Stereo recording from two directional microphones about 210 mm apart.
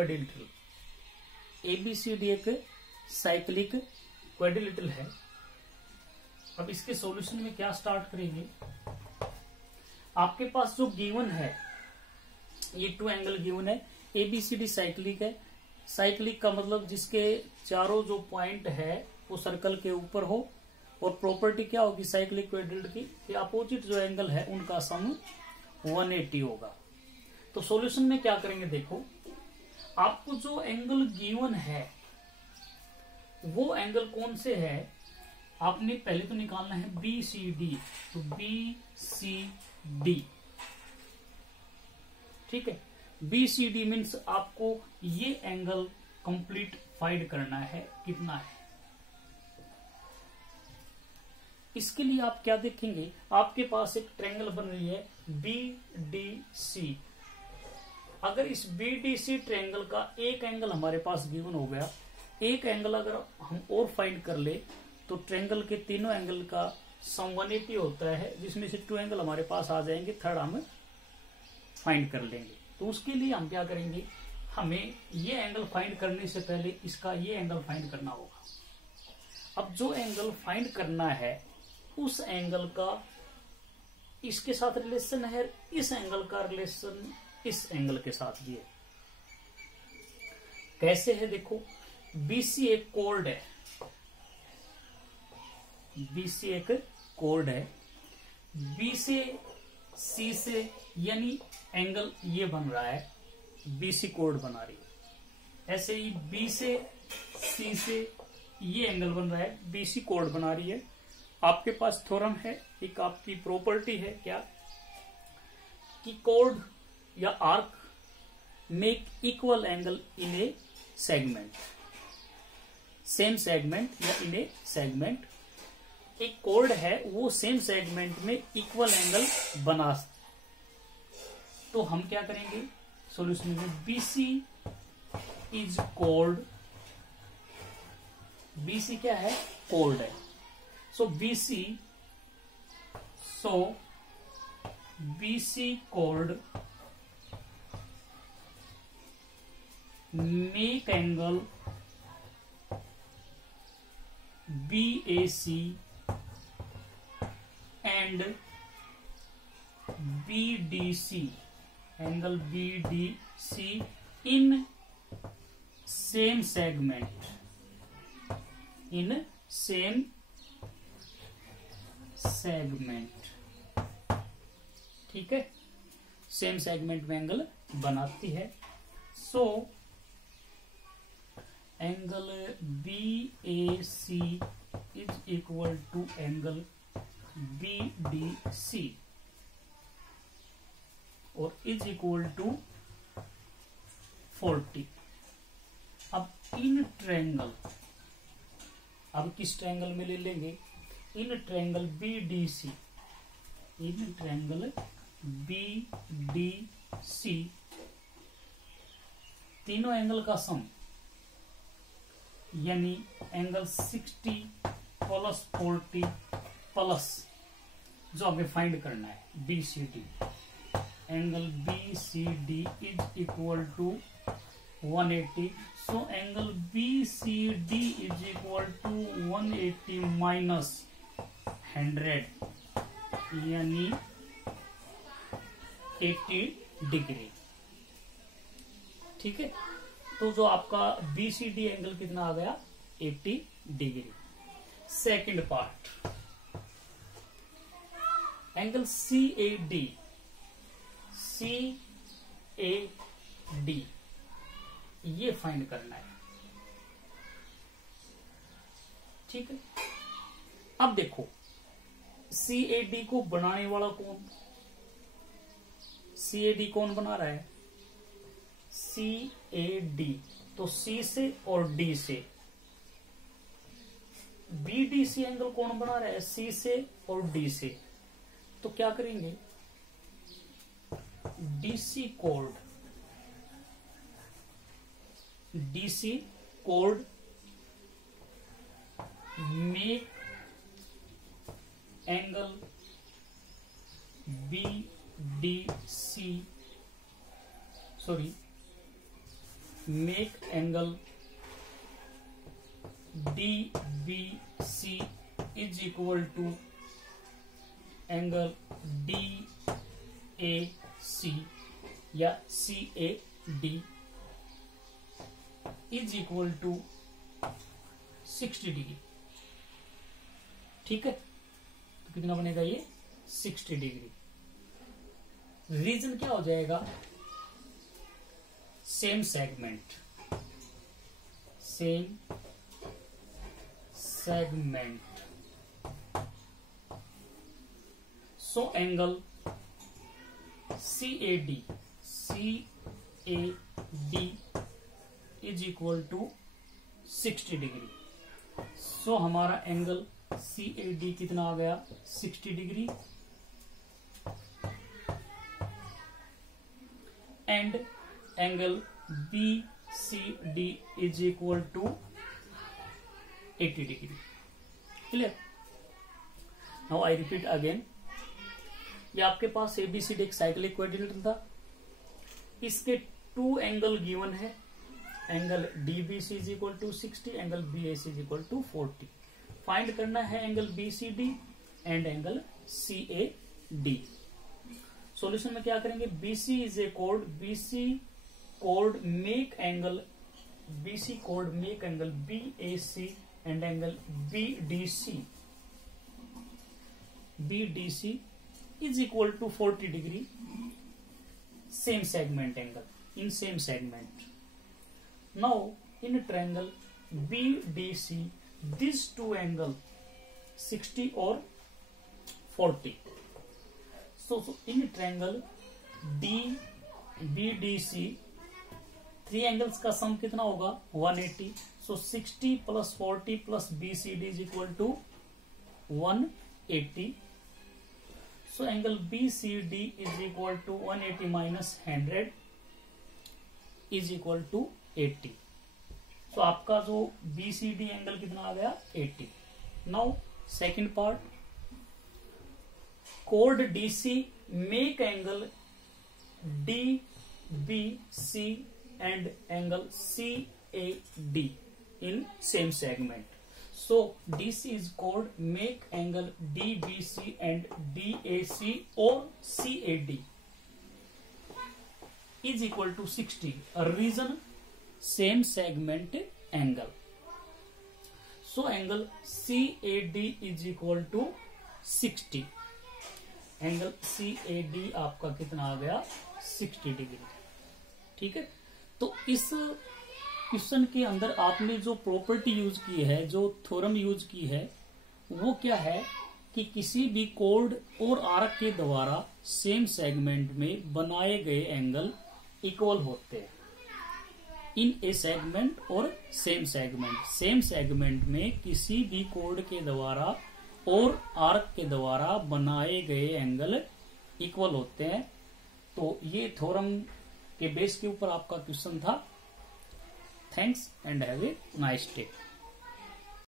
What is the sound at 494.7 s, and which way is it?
Speech, 25° right (ahead or behind).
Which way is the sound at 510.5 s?
20° right (ahead or behind).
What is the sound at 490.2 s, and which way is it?
Speech, 25° right (ahead or behind).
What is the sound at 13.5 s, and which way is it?
Speech, 10° right (ahead or behind).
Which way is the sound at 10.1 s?
10° right (ahead or behind).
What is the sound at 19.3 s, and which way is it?
Speech, 15° right (ahead or behind).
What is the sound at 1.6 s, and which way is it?
Speech, 15° right (ahead or behind).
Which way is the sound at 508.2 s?
20° right (ahead or behind).